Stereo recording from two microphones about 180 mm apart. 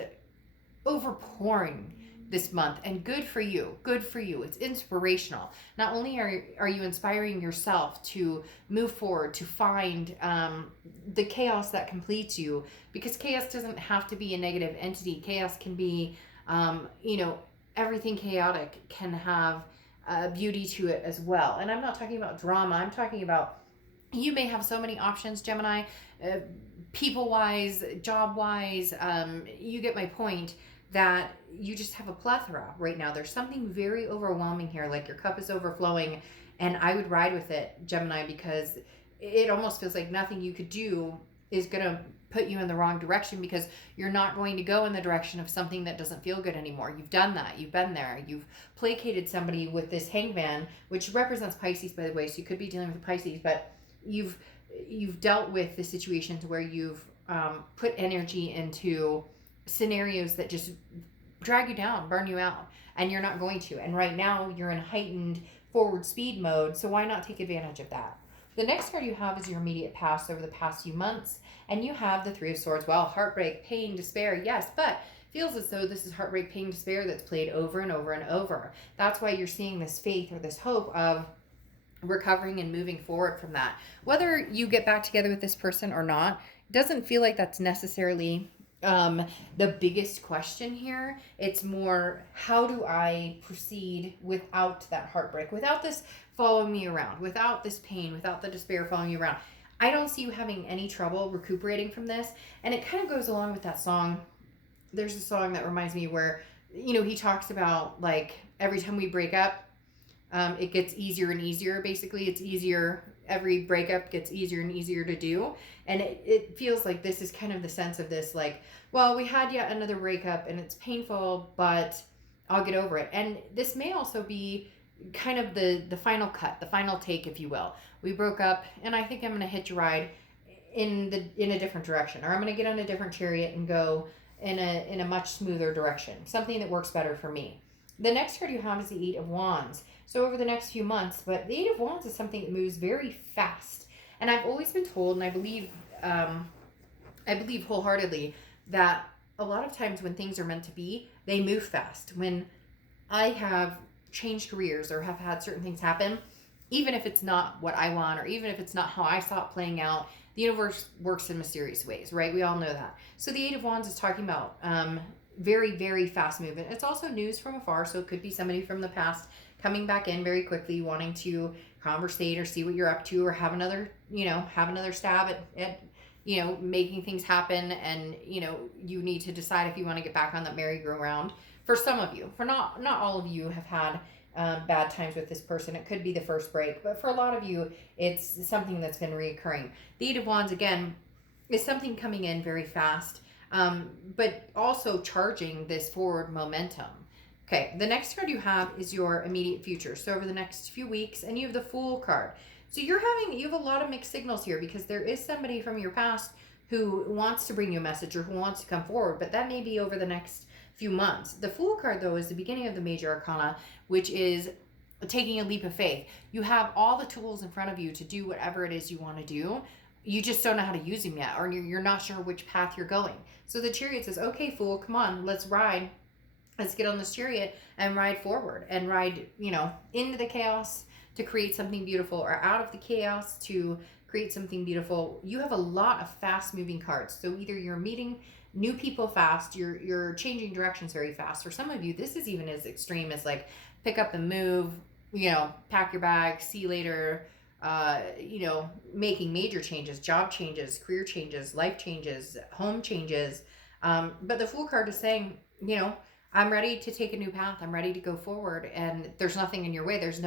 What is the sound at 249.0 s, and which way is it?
Speech, 50° left (ahead or behind).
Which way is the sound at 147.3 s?
50° left (ahead or behind).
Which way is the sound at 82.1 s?
55° left (ahead or behind).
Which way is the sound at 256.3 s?
50° left (ahead or behind).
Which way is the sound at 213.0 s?
50° left (ahead or behind).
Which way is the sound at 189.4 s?
50° left (ahead or behind).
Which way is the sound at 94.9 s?
35° left (ahead or behind).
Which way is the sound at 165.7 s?
45° left (ahead or behind).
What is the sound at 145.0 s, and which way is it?
Speech, 50° left (ahead or behind).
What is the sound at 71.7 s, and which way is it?
A woman's voice, 30° left (ahead or behind).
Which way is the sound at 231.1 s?
50° left (ahead or behind).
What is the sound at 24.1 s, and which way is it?
A woman's voice, 45° left (ahead or behind).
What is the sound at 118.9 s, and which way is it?
A woman's voice, 45° left (ahead or behind).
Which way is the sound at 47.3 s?
50° left (ahead or behind).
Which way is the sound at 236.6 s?
40° left (ahead or behind).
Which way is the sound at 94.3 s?
35° left (ahead or behind).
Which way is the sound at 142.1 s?
35° left (ahead or behind).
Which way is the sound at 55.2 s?
50° left (ahead or behind).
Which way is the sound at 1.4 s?
50° left (ahead or behind).